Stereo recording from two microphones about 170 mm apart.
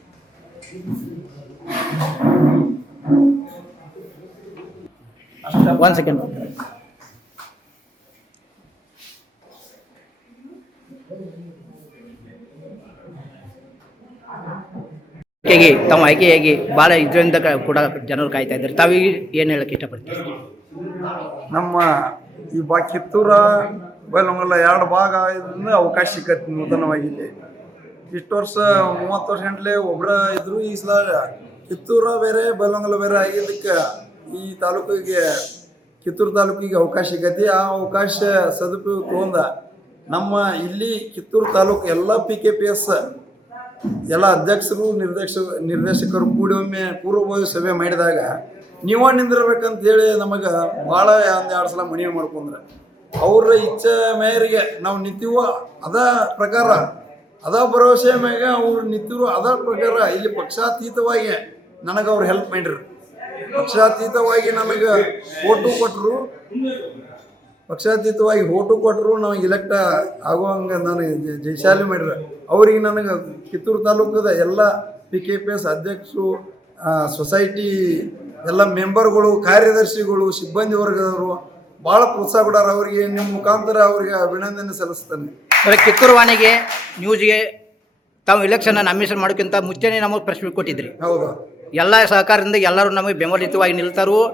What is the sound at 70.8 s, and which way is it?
A man's voice, 5° right (ahead or behind).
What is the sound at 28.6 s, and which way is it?
Speech, 15° right (ahead or behind).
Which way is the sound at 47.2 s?
5° right (ahead or behind).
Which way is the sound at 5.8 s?
20° left (ahead or behind).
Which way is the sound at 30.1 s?
10° left (ahead or behind).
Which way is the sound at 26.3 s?
5° right (ahead or behind).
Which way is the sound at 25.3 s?
10° left (ahead or behind).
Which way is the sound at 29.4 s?
15° right (ahead or behind).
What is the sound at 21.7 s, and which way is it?
Speech, 10° right (ahead or behind).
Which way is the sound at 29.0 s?
10° left (ahead or behind).